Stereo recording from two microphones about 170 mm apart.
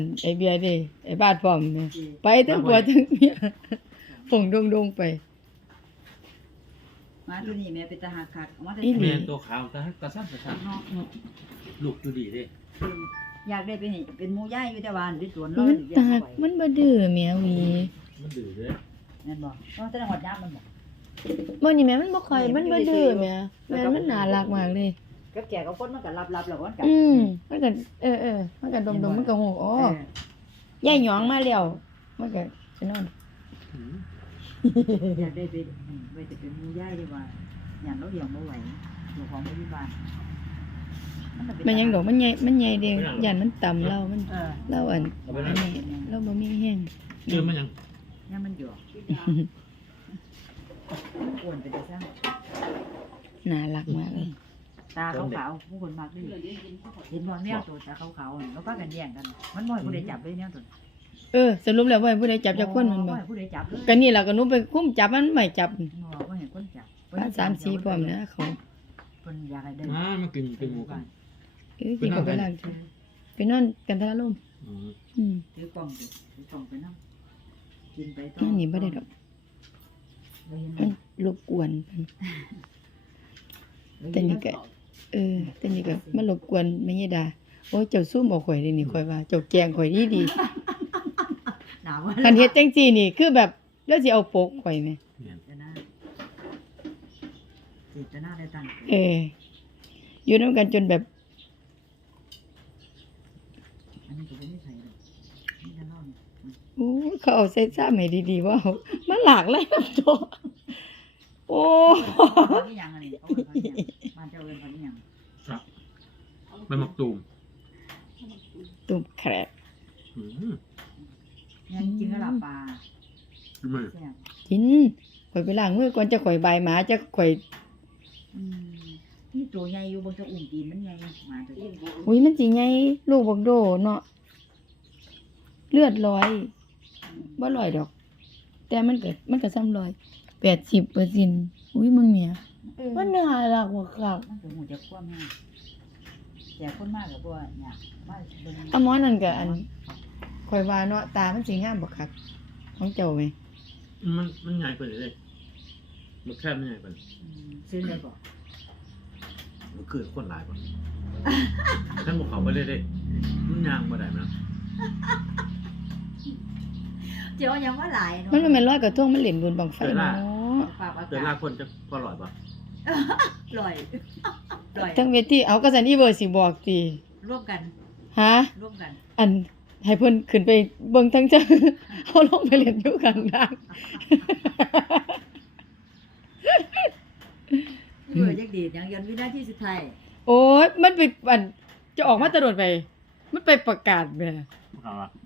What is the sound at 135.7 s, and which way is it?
Speech, 30° left (ahead or behind).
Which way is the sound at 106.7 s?
45° left (ahead or behind).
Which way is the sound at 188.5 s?
75° right (ahead or behind).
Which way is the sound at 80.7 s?
45° left (ahead or behind).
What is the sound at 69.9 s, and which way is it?
Speech, 60° left (ahead or behind).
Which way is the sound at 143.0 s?
35° left (ahead or behind).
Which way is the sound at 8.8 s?
40° left (ahead or behind).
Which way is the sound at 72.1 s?
60° left (ahead or behind).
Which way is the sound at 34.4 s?
40° left (ahead or behind).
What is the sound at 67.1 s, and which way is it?
A woman's voice, 45° left (ahead or behind).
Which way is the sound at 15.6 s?
40° left (ahead or behind).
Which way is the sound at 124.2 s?
45° left (ahead or behind).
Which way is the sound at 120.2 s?
Centre (ahead or behind).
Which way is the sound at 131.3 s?
75° right (ahead or behind).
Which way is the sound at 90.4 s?
75° right (ahead or behind).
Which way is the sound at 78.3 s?
50° left (ahead or behind).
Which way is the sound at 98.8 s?
40° left (ahead or behind).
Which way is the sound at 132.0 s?
25° left (ahead or behind).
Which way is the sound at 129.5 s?
75° right (ahead or behind).